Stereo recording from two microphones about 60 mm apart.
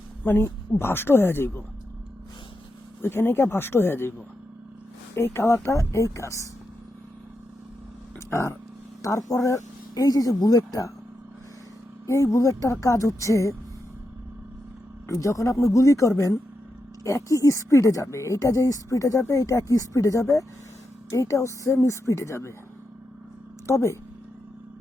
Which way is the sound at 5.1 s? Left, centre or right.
Left.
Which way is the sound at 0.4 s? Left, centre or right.
Left.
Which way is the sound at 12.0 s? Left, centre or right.
Left.